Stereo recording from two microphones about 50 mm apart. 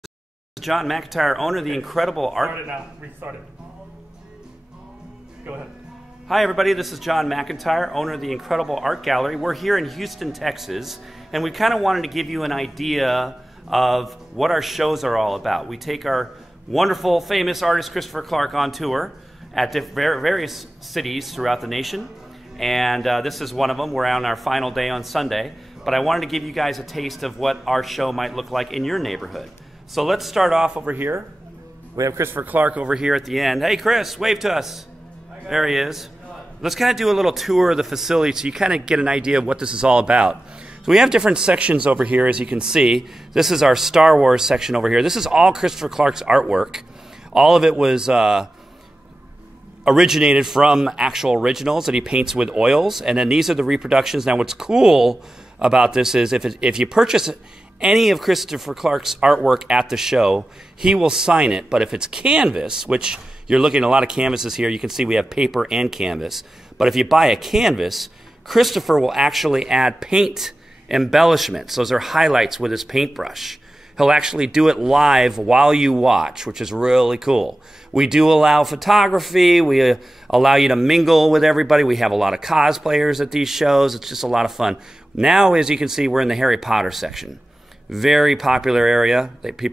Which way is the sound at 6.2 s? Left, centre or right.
Centre.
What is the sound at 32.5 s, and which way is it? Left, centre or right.
Speech, right.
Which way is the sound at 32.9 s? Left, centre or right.
Centre.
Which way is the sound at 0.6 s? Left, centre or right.
Centre.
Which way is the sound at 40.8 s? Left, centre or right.
Centre.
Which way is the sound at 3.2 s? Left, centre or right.
Right.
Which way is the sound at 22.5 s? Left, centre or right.
Centre.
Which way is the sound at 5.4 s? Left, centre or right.
Right.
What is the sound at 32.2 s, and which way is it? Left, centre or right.
Speech, right.